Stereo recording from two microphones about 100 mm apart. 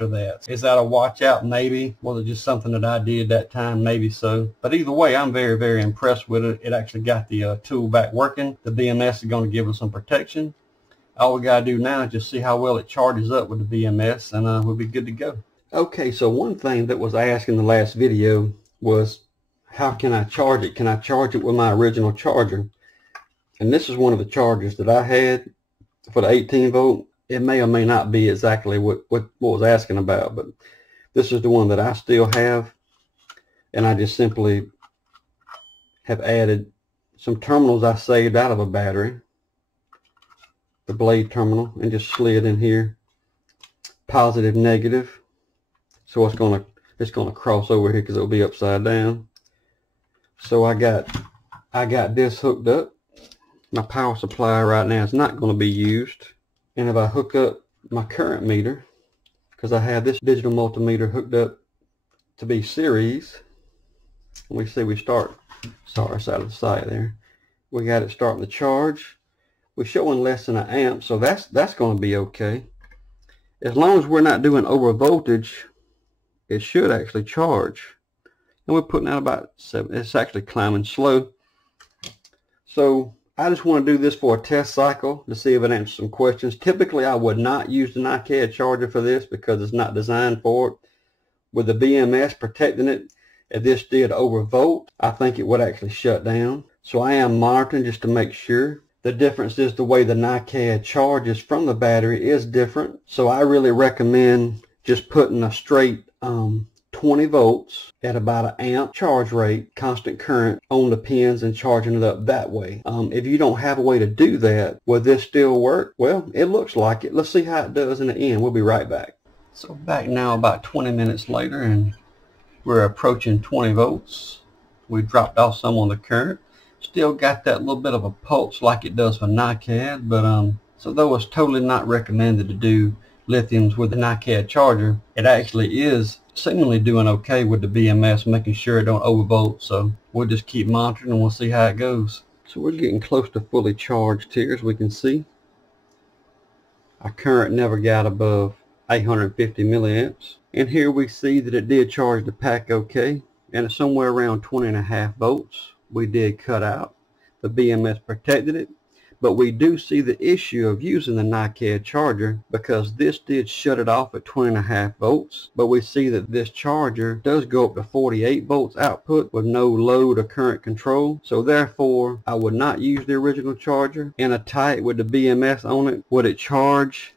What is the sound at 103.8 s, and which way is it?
Speech, 30° left (ahead or behind).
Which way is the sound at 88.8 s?
35° left (ahead or behind).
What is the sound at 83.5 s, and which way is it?
Speech, 40° left (ahead or behind).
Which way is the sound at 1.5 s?
15° left (ahead or behind).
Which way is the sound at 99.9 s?
30° left (ahead or behind).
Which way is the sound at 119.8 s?
Centre (ahead or behind).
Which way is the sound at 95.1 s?
30° left (ahead or behind).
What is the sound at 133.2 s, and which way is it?
Speech, 10° left (ahead or behind).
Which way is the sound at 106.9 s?
40° left (ahead or behind).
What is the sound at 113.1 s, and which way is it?
Speech, 30° left (ahead or behind).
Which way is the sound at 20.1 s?
45° left (ahead or behind).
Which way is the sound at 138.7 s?
Centre (ahead or behind).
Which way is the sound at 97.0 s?
30° left (ahead or behind).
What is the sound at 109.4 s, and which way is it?
Speech, 30° left (ahead or behind).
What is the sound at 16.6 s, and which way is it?
Speech, 20° left (ahead or behind).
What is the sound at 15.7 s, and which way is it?
Speech, 50° left (ahead or behind).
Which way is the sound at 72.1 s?
Centre (ahead or behind).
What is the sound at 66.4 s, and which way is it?
Speech, 40° left (ahead or behind).